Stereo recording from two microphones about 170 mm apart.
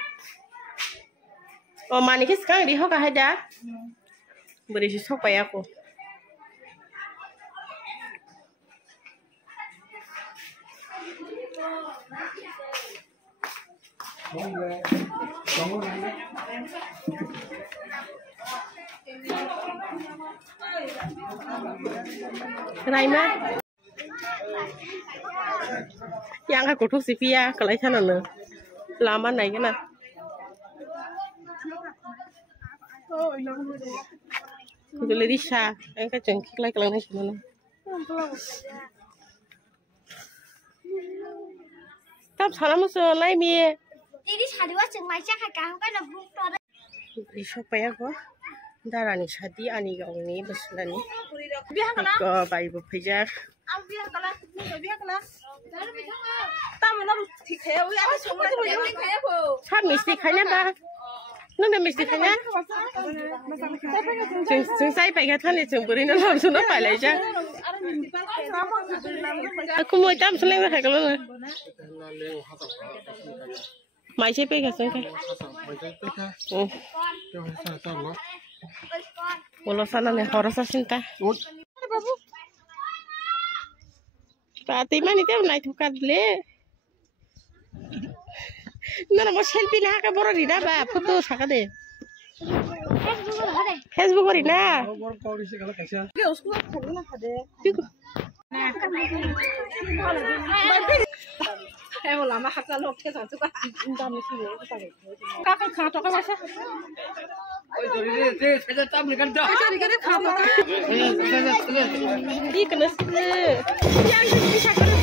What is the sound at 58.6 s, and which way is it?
A woman's voice, 55° right (ahead or behind).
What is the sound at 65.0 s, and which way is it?
A woman's voice, 10° right (ahead or behind).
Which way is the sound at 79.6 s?
10° right (ahead or behind).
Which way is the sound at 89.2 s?
30° right (ahead or behind).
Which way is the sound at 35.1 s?
15° right (ahead or behind).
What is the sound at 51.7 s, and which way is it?
A woman's voice, centre (ahead or behind).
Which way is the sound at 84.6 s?
15° right (ahead or behind).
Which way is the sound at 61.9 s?
55° right (ahead or behind).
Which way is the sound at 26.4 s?
10° right (ahead or behind).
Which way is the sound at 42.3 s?
5° right (ahead or behind).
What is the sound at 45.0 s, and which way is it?
A woman's voice, 5° left (ahead or behind).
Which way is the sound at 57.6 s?
20° left (ahead or behind).